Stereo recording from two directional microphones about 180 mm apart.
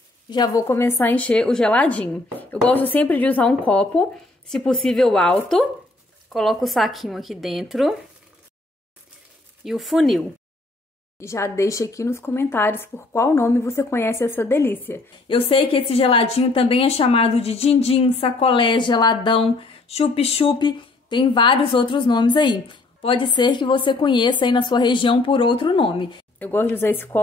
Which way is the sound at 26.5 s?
10° left (ahead or behind).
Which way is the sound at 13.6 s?
15° left (ahead or behind).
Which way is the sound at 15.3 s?
30° left (ahead or behind).